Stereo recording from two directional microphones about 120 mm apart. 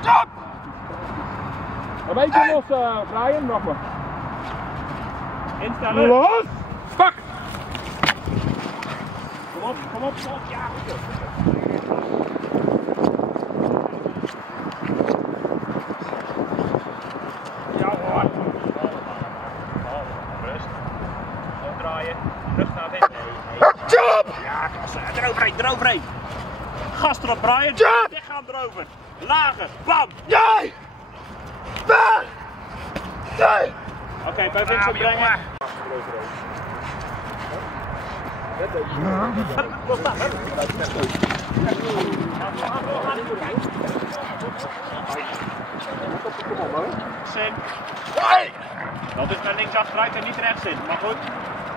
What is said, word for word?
Stop! Een beetje los, uh, Brian, wacht maar. Instellen. Los! Pak! Kom op, kom op, kom op. Ja, goed. Ja hoor. Rust. Zo draaien. Rug staat in. Stop! Ja, klasse. Eroverheen, eroverheen. Gas erop, Brian. Lichaam erover. Lager. Bam! Jij! Bam! Jij! Oké, bij Vince opbrengen. Los staan, hè? Sim. Dat is naar links achteruit en niet rechts in, maar goed.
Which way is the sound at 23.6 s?
5° left (ahead or behind).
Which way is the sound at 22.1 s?
15° left (ahead or behind).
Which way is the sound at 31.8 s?
5° right (ahead or behind).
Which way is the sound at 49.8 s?
25° right (ahead or behind).